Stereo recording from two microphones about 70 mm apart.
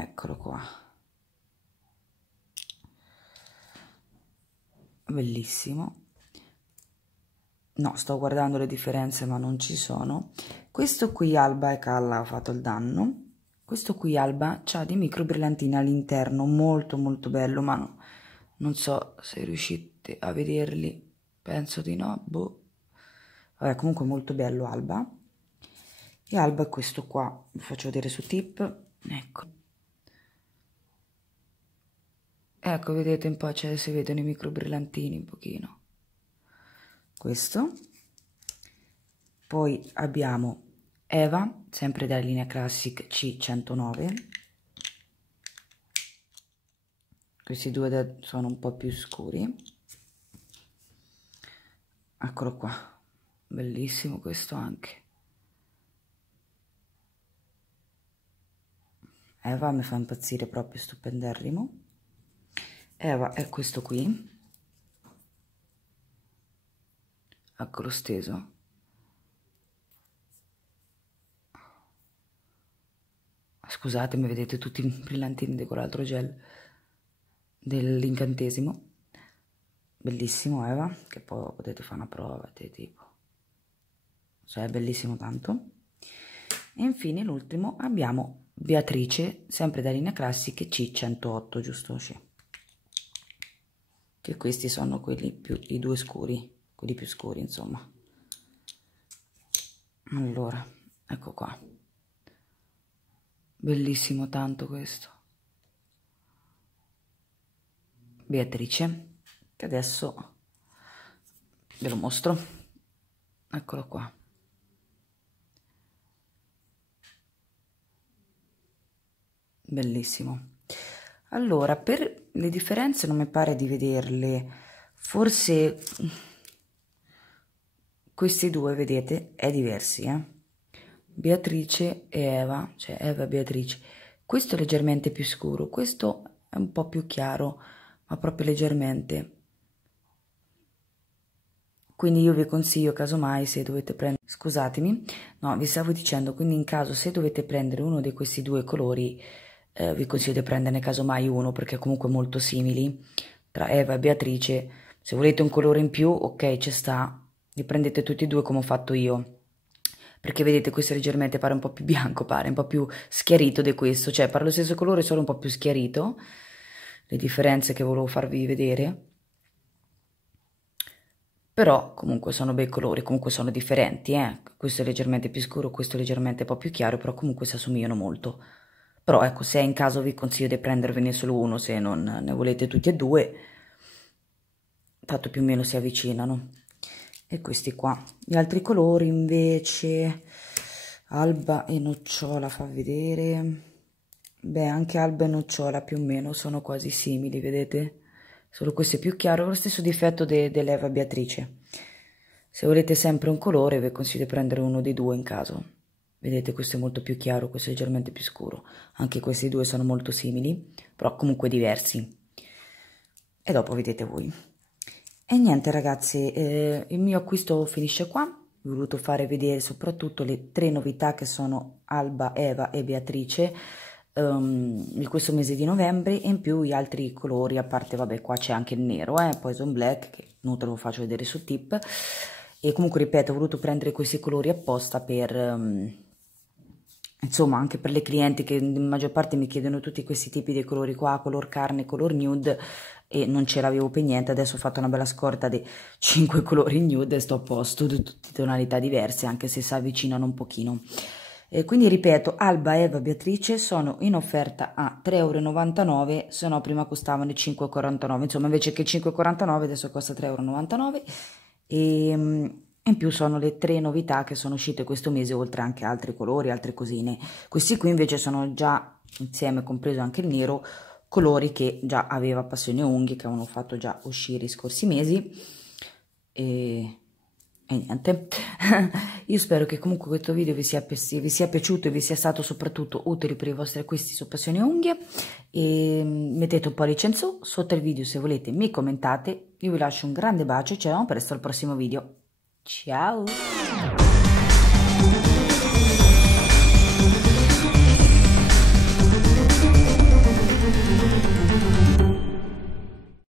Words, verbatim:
Eccolo qua, bellissimo. No, sto guardando le differenze ma non ci sono. Questo qui Alba e Calla ho fatto il danno. Questo qui Alba c'ha dei micro brillantini all'interno, molto molto bello, ma no, non so se riuscite a vederli, penso di no, boh. Vabbè, comunque molto bello Alba. E Alba è questo qua, vi faccio vedere su tip, ecco. Ecco, vedete un po', cioè, si vedono i micro brillantini un pochino. Questo. Poi abbiamo Eva, sempre della linea Classic C centonove. Questi due sono un po' più scuri. Eccolo qua, bellissimo questo anche. Eva mi fa impazzire, proprio stupenderrimo. Eva è questo qui. Eccolo steso. Scusatemi, vedete tutti i brillantini di quell'altro gel dell'incantesimo. Bellissimo Eva, che poi potete fare una prova, tipo. Cioè, è bellissimo tanto. E infine l'ultimo abbiamo Beatrice, sempre da linea Classic C centootto, giusto? Sì. Che questi sono quelli più, i due scuri, quelli più scuri, insomma. Allora, ecco qua. Bellissimo tanto questo. Beatrice, che adesso ve lo mostro. Eccolo qua. Bellissimo. Allora, per le differenze non mi pare di vederle, forse questi due, vedete, è diversi, eh? Beatrice e Eva, cioè Eva e Beatrice. Questo è leggermente più scuro, questo è un po' più chiaro, ma proprio leggermente. Quindi io vi consiglio, casomai, se dovete prendere, scusatemi, no, vi stavo dicendo, quindi in caso se dovete prendere uno di questi due colori, eh, vi consiglio di prenderne casomai uno, perché comunque molto simili tra Eva e Beatrice. Se volete un colore in più, ok, ci sta, li prendete tutti e due come ho fatto io, perché vedete questo leggermente pare un po' più bianco, pare un po' più schiarito di questo, cioè per lo stesso colore solo un po' più schiarito, le differenze che volevo farvi vedere. Però comunque sono bei colori, comunque sono differenti, eh? Questo è leggermente più scuro, questo è leggermente un po' più chiaro, però comunque si assomigliano molto. Però ecco, se in caso vi consiglio di prendervene solo uno, se non ne volete tutti e due, tanto più o meno si avvicinano. E questi qua. Gli altri colori invece, alba e nocciola fa vedere. Beh, anche alba e nocciola più o meno sono quasi simili, vedete? Solo questo è più chiaro, lo stesso difetto de, dell'Eva Beatrice. Se volete sempre un colore, vi consiglio di prendere uno dei due in caso. Vedete, questo è molto più chiaro, questo è leggermente più scuro. Anche questi due sono molto simili, però comunque diversi. E dopo vedete voi. E niente ragazzi, eh, il mio acquisto finisce qua. Vi ho voluto fare vedere soprattutto le tre novità che sono Alba, Eva e Beatrice um, di questo mese di novembre, e in più gli altri colori, a parte vabbè qua c'è anche il nero, eh, Poison Black, che non te lo faccio vedere su tip. E comunque ripeto, ho voluto prendere questi colori apposta per... Um, insomma anche per le clienti che in maggior parte mi chiedono tutti questi tipi di colori qua, color carne, color nude, e non ce l'avevo per niente. Adesso ho fatto una bella scorta di cinque colori nude e sto a posto, di tutte tonalità diverse, anche se si avvicinano un pochino. E quindi ripeto, Alba, Eva, Beatrice sono in offerta a tre e novantanove euro, se no prima costavano cinque e quarantanove, insomma invece che cinque e quarantanove adesso costa tre e novantanove euro. E in più sono le tre novità che sono uscite questo mese, oltre anche altri colori, altre cosine. Questi qui invece sono già insieme, compreso anche il nero, colori che già aveva Passione Unghie, che avevano fatto già uscire i scorsi mesi. E, e niente. Io spero che comunque questo video vi sia, vi sia piaciuto e vi sia stato soprattutto utile per i vostri acquisti su Passione Unghie. E mettete un pollice in su sotto il video se volete, mi commentate. Io vi lascio un grande bacio e ci vediamo presto al prossimo video. Ciao!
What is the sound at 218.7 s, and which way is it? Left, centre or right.
Speech, left.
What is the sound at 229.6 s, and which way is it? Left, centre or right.
Speech, left.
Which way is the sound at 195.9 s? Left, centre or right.
Left.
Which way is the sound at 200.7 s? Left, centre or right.
Left.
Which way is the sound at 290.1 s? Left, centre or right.
Left.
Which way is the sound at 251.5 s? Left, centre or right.
Left.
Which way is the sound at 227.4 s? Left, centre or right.
Left.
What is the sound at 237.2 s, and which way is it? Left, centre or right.
Speech, left.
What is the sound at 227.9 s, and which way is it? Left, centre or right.
Speech, left.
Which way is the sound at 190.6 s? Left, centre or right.
Left.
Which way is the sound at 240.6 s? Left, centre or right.
Left.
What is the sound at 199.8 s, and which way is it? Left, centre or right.
Speech, centre.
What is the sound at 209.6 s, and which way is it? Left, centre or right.
Speech, left.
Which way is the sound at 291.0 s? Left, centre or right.
Left.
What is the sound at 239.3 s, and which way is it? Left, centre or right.
Speech, left.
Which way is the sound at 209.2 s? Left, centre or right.
Left.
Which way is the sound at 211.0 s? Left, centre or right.
Centre.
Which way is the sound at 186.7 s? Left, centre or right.
Left.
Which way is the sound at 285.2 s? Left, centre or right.
Left.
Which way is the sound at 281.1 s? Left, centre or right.
Left.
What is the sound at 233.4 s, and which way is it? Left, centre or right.
Speech, left.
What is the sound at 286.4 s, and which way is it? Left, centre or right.
Speech, left.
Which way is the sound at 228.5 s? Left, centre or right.
Centre.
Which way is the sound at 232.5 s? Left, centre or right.
Left.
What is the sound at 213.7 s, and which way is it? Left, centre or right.
Speech, left.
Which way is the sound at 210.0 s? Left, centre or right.
Left.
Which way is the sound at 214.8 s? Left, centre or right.
Left.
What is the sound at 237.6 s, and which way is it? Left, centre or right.
Speech, left.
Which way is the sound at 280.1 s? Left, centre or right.
Left.